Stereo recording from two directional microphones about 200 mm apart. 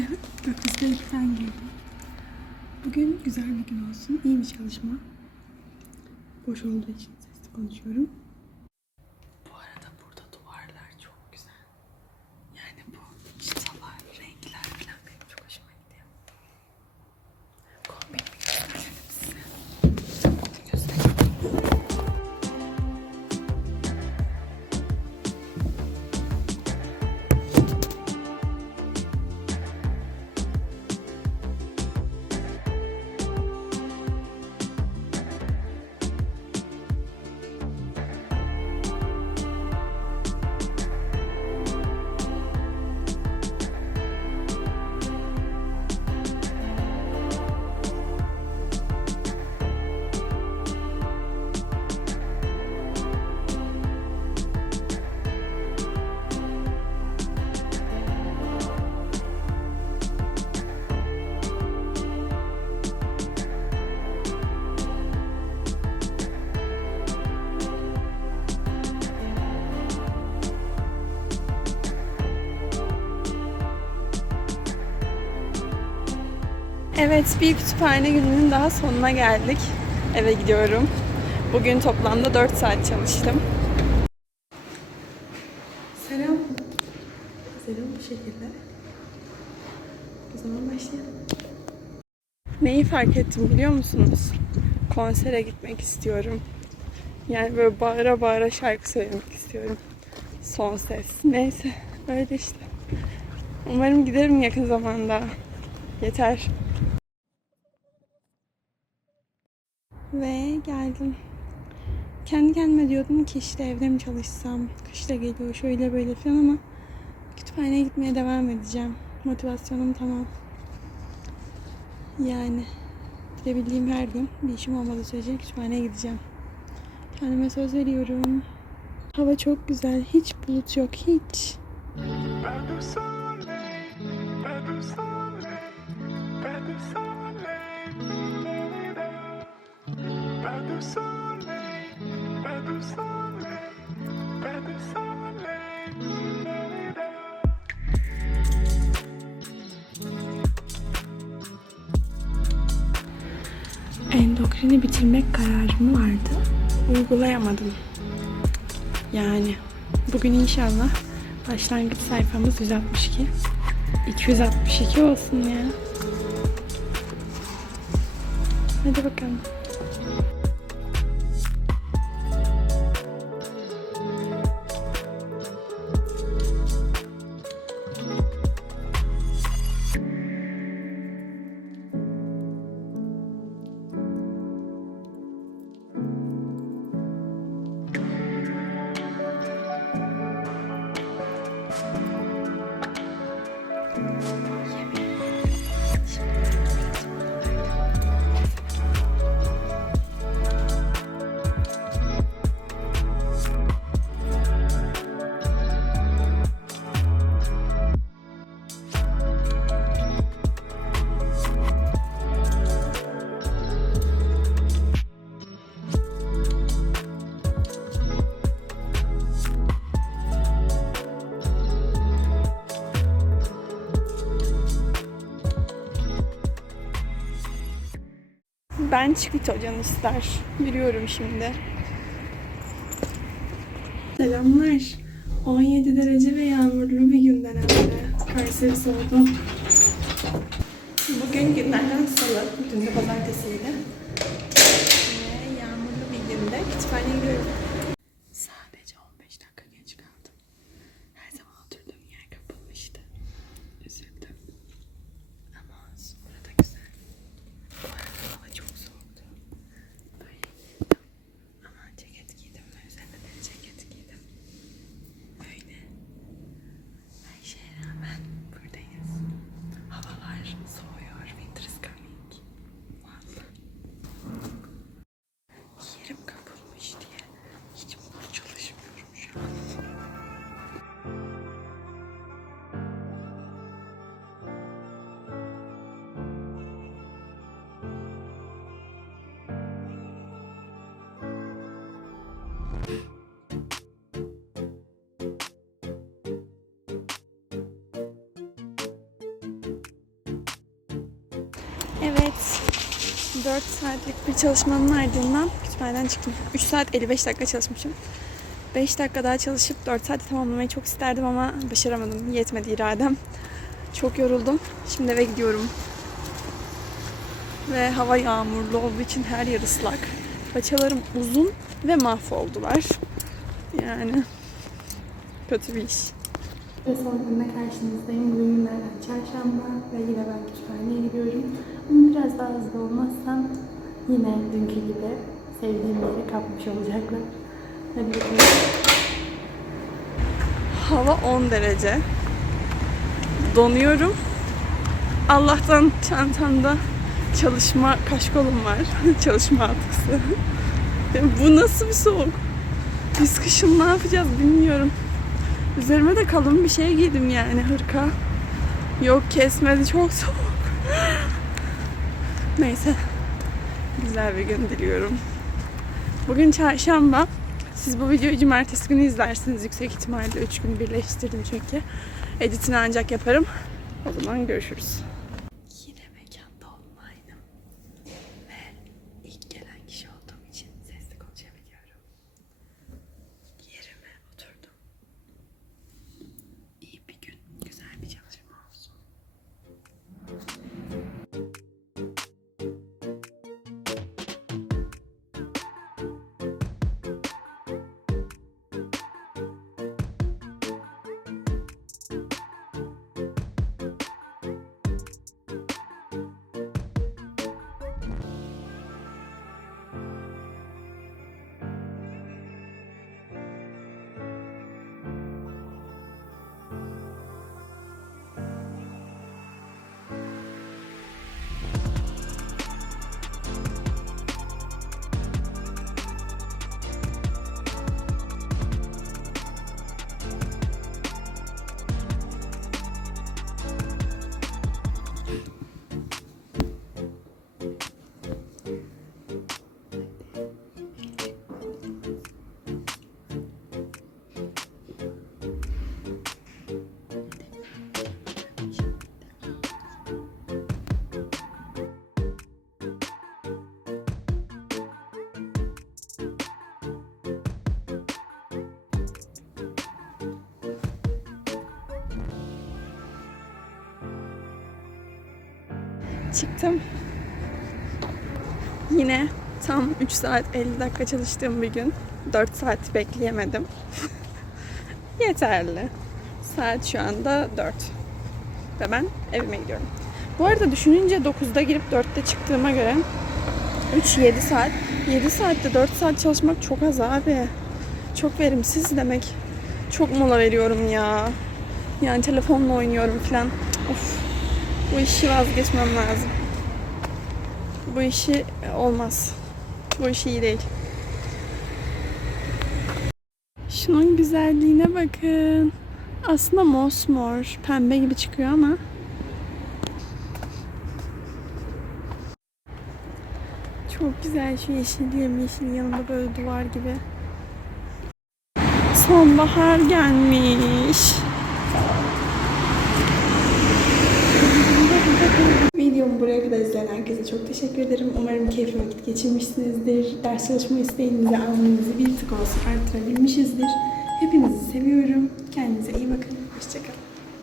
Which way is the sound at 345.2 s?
5° right (ahead or behind).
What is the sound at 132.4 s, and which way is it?
Music, centre (ahead or behind).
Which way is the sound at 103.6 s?
Centre (ahead or behind).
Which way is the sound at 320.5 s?
5° right (ahead or behind).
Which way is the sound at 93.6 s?
5° right (ahead or behind).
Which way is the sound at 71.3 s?
Centre (ahead or behind).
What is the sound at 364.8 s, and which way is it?
Speech, 5° right (ahead or behind).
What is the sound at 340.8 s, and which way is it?
Speech, centre (ahead or behind).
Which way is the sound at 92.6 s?
5° right (ahead or behind).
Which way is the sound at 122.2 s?
Centre (ahead or behind).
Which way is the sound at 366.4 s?
5° right (ahead or behind).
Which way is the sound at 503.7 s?
Centre (ahead or behind).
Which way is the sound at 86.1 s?
Centre (ahead or behind).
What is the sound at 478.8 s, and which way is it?
Speech, centre (ahead or behind).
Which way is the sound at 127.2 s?
5° right (ahead or behind).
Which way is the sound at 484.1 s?
40° right (ahead or behind).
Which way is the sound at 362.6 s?
Centre (ahead or behind).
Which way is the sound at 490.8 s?
5° right (ahead or behind).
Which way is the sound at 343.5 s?
5° right (ahead or behind).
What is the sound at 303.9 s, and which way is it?
Speech, 5° right (ahead or behind).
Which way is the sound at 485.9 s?
5° right (ahead or behind).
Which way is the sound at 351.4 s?
5° right (ahead or behind).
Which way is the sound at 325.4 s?
5° right (ahead or behind).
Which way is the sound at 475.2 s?
Centre (ahead or behind).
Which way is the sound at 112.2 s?
Centre (ahead or behind).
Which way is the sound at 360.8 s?
5° right (ahead or behind).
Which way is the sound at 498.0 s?
5° right (ahead or behind).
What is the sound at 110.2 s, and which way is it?
A woman's voice, centre (ahead or behind).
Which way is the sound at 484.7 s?
60° right (ahead or behind).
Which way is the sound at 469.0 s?
5° right (ahead or behind).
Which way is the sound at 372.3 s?
Centre (ahead or behind).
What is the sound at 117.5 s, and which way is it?
Speech, centre (ahead or behind).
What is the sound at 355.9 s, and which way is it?
Speech, 10° left (ahead or behind).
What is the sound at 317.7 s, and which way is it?
Speech, centre (ahead or behind).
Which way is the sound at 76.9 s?
Centre (ahead or behind).